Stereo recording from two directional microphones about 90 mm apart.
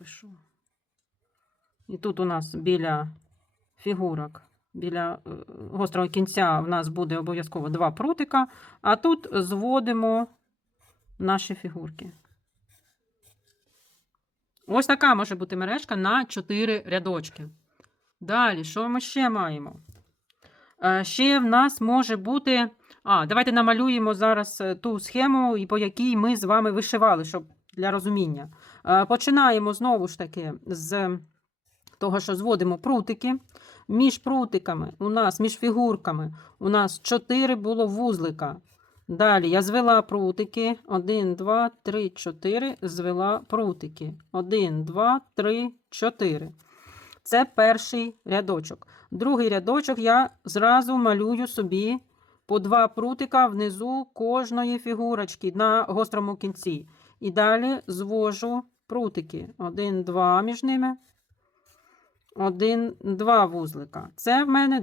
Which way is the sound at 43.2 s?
55° left (ahead or behind).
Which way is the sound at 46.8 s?
30° left (ahead or behind).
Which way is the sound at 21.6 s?
15° left (ahead or behind).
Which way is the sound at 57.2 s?
35° left (ahead or behind).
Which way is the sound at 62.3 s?
50° left (ahead or behind).